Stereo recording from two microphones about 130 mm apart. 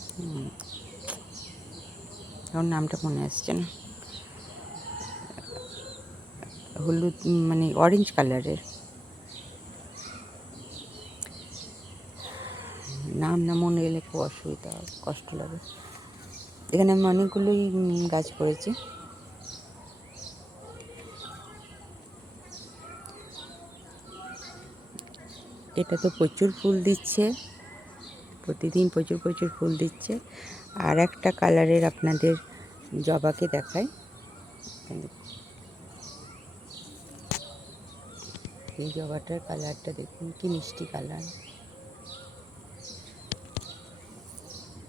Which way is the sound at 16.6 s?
20° right (ahead or behind).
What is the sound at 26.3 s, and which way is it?
Speech, 25° right (ahead or behind).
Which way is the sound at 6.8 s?
20° right (ahead or behind).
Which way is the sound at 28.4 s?
15° right (ahead or behind).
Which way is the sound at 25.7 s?
45° right (ahead or behind).